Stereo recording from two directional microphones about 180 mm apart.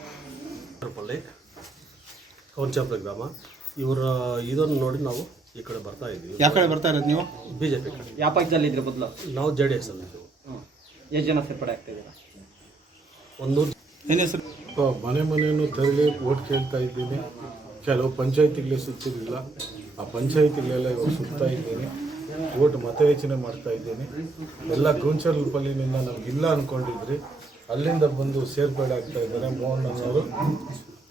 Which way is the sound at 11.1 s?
60° right (ahead or behind).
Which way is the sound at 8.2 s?
60° right (ahead or behind).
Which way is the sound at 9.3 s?
5° left (ahead or behind).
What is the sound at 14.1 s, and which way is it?
A man's voice, 45° right (ahead or behind).